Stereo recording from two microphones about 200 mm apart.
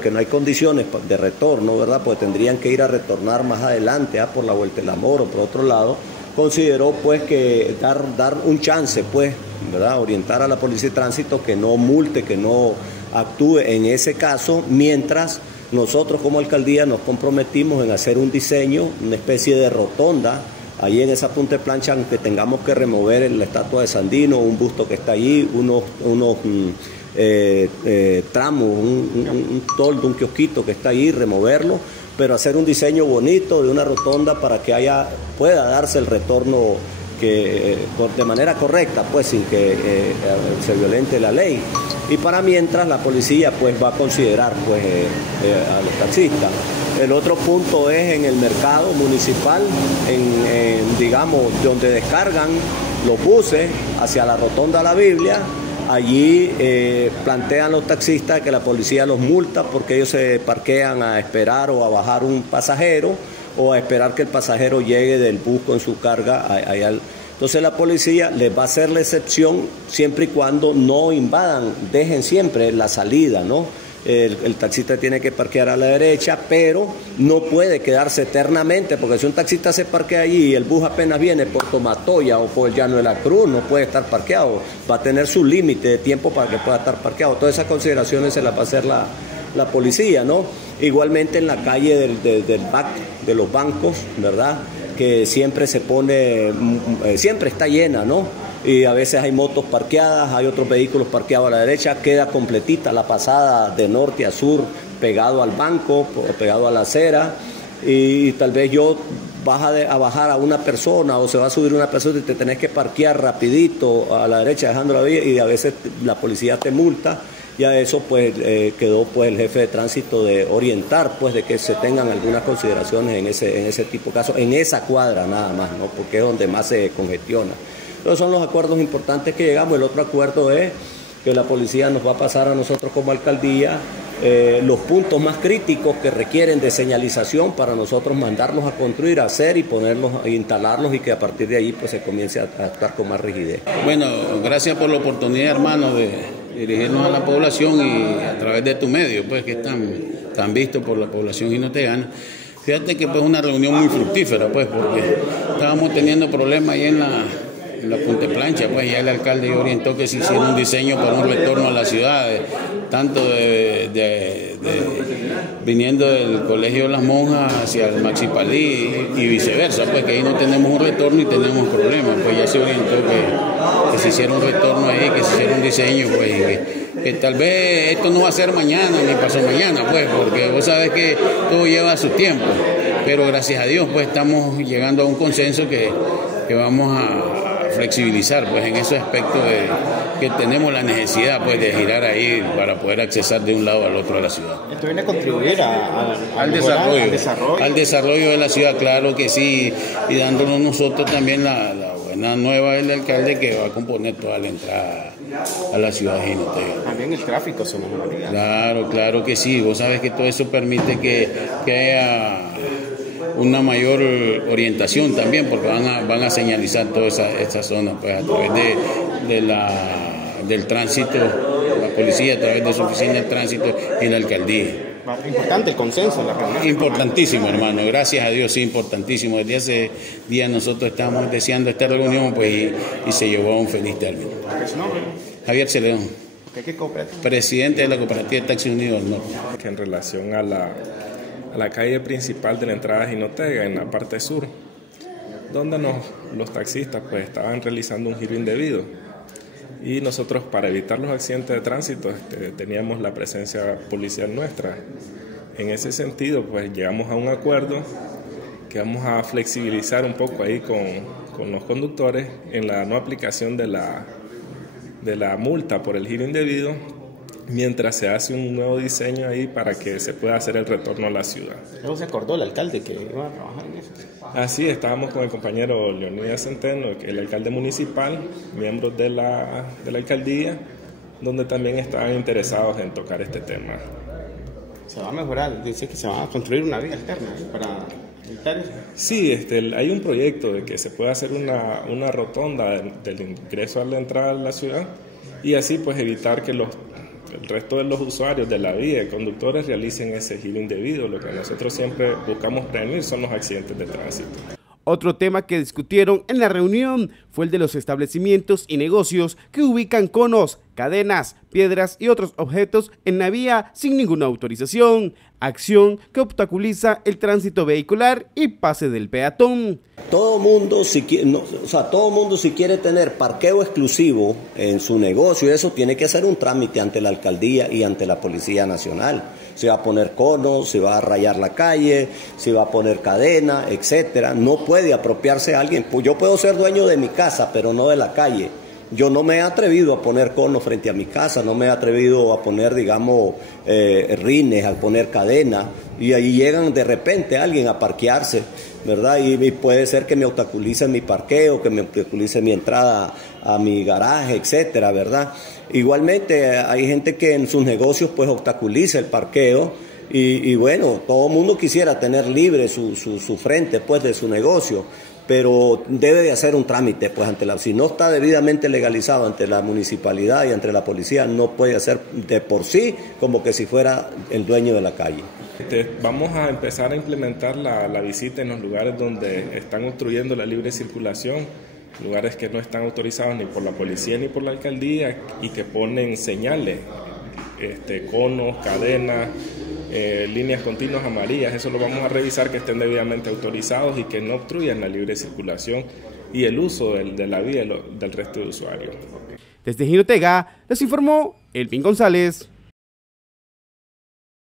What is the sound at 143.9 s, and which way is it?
A man's voice, 60° left (ahead or behind).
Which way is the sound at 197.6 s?
50° left (ahead or behind).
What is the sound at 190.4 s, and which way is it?
A man's voice, 60° left (ahead or behind).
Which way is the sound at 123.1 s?
60° left (ahead or behind).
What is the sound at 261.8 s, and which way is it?
Speech, 60° left (ahead or behind).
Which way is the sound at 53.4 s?
60° left (ahead or behind).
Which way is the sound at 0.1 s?
60° left (ahead or behind).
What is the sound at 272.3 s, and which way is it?
Speech, 30° left (ahead or behind).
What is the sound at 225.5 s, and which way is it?
Speech, 25° left (ahead or behind).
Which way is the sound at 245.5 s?
60° left (ahead or behind).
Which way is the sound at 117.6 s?
60° left (ahead or behind).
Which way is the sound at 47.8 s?
60° left (ahead or behind).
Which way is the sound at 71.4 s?
60° left (ahead or behind).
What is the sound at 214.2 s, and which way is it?
A man's voice, 55° left (ahead or behind).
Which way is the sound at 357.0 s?
60° left (ahead or behind).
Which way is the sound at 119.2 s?
60° left (ahead or behind).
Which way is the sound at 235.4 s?
55° left (ahead or behind).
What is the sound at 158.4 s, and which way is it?
A man's voice, 60° left (ahead or behind).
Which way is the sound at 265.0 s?
60° left (ahead or behind).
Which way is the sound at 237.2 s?
55° left (ahead or behind).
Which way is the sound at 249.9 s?
60° left (ahead or behind).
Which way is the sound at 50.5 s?
60° left (ahead or behind).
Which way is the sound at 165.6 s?
60° left (ahead or behind).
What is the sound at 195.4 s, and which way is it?
A man's voice, 30° left (ahead or behind).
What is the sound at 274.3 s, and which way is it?
A man's voice, 50° left (ahead or behind).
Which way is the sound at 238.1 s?
55° left (ahead or behind).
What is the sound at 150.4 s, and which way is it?
A man's voice, 60° left (ahead or behind).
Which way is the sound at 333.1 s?
55° left (ahead or behind).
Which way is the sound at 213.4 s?
50° left (ahead or behind).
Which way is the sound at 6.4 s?
60° left (ahead or behind).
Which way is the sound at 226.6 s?
50° left (ahead or behind).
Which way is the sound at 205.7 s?
50° left (ahead or behind).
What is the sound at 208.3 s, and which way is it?
A man's voice, 55° left (ahead or behind).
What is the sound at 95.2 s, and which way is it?
A man's voice, 60° left (ahead or behind).